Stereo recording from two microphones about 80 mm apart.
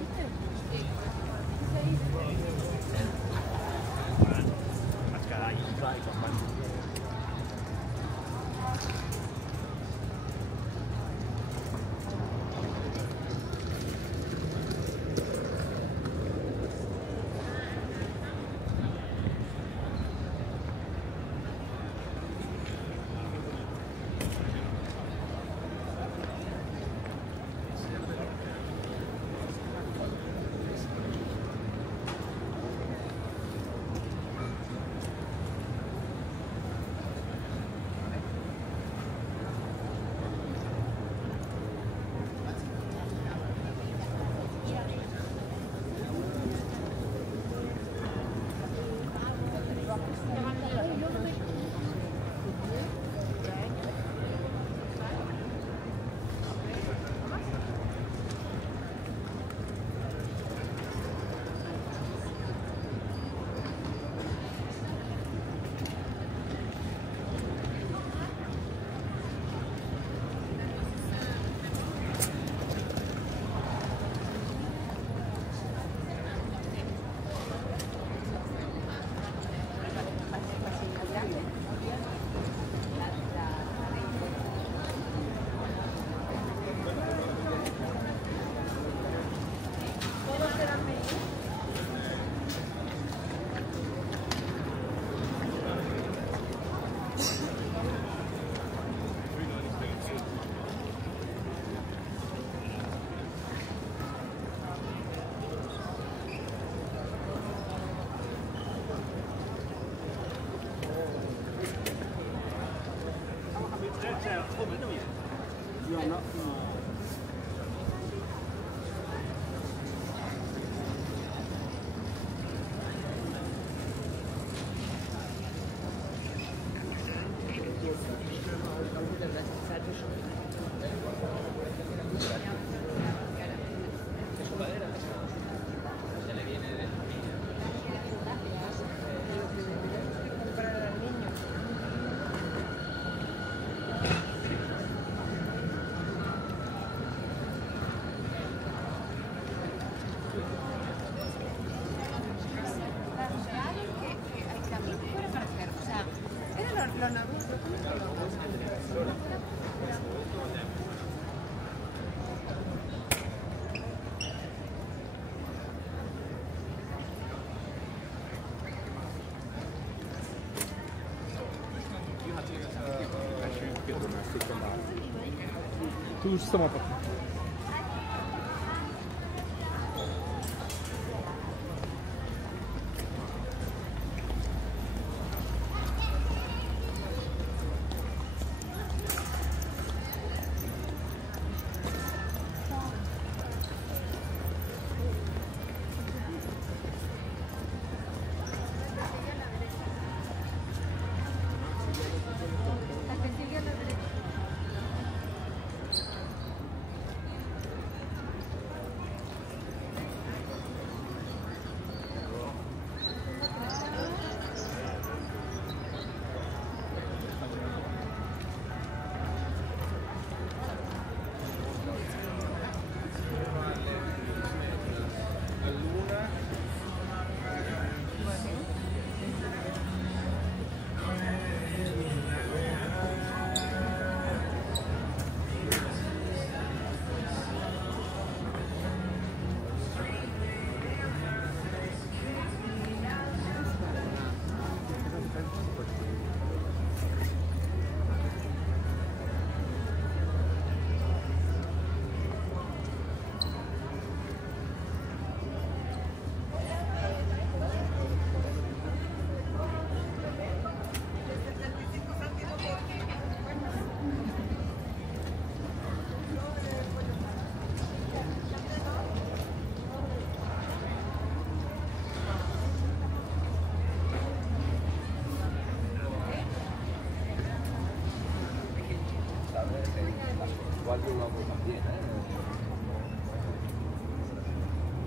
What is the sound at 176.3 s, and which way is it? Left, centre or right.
Speech, left.